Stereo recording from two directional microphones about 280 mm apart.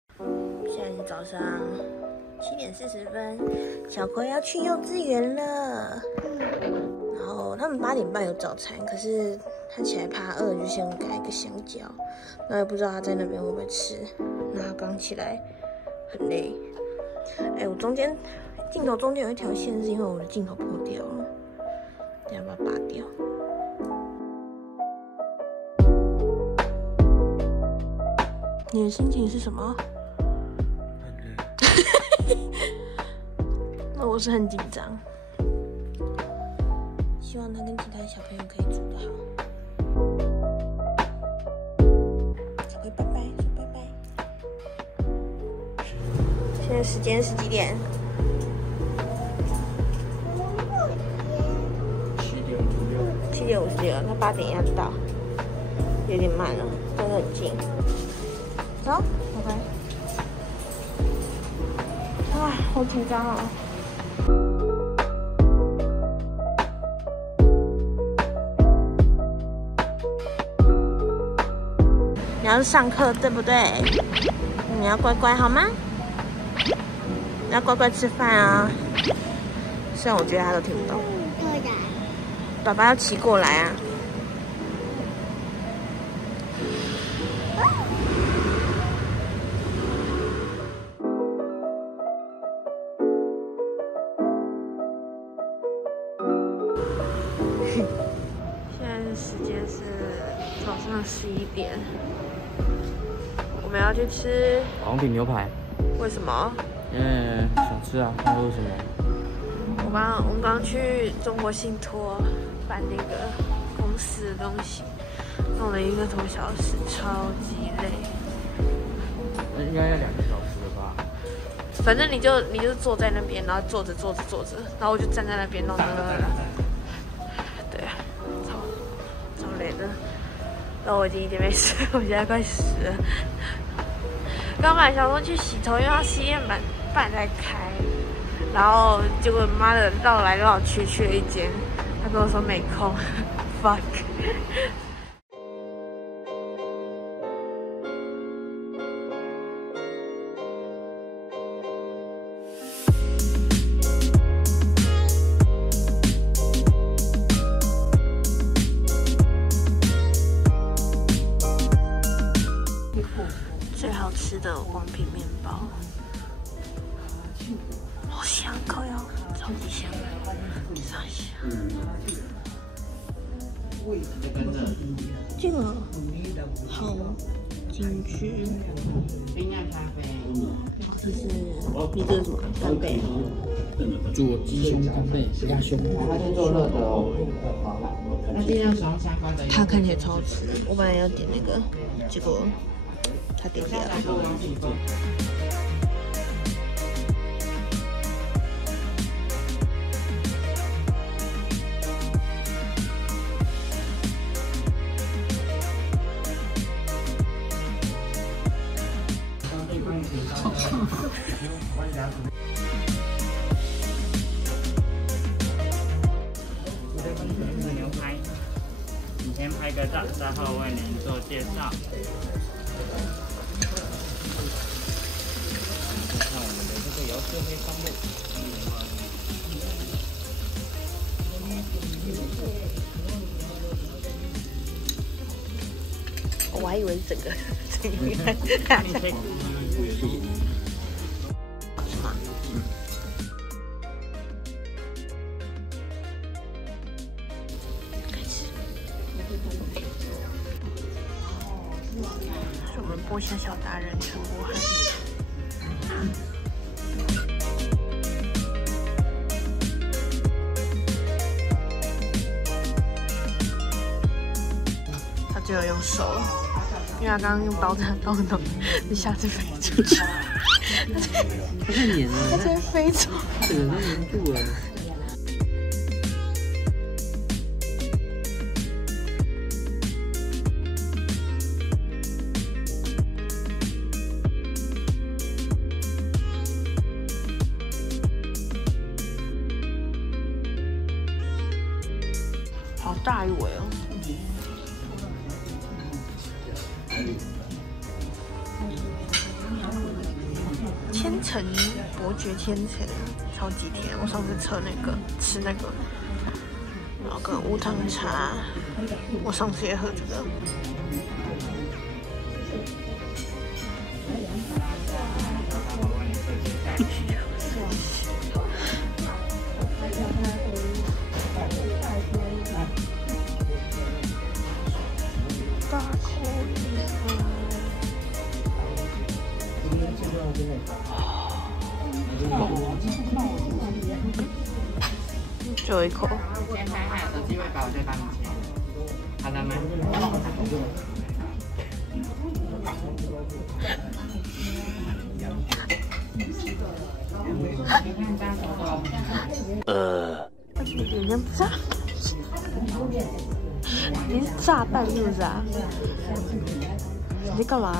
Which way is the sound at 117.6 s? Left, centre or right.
Centre.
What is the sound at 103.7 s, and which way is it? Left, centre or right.
Speech, centre.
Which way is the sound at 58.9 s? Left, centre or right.
Centre.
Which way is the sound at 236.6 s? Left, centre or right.
Centre.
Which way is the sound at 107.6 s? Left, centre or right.
Centre.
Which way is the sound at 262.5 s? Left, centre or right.
Centre.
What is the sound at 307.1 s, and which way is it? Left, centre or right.
A woman's voice, centre.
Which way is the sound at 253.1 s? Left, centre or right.
Centre.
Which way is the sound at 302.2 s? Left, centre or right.
Centre.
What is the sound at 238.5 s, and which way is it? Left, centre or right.
Speech, centre.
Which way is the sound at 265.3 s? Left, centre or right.
Centre.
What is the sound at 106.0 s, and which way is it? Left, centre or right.
Speech, centre.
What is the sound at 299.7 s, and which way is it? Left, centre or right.
Music, centre.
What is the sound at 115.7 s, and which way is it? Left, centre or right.
Speech, centre.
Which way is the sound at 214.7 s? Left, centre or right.
Centre.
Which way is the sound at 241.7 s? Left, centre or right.
Centre.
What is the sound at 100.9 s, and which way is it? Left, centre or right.
Speech, centre.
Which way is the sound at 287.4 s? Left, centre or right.
Centre.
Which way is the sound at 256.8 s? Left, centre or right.
Centre.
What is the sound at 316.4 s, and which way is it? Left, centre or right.
Music, centre.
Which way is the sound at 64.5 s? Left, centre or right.
Centre.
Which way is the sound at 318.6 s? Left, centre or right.
Centre.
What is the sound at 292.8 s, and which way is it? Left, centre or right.
Speech, centre.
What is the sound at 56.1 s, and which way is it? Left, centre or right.
Speech, centre.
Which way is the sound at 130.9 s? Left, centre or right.
Centre.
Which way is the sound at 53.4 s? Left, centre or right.
Centre.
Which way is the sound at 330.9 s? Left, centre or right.
Centre.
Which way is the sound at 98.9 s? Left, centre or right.
Centre.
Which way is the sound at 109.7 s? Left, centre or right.
Centre.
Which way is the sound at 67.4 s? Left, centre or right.
Centre.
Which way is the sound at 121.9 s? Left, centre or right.
Centre.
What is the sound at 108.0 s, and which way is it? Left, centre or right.
Speech, centre.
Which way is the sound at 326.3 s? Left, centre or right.
Centre.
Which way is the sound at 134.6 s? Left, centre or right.
Centre.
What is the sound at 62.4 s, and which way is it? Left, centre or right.
Music, centre.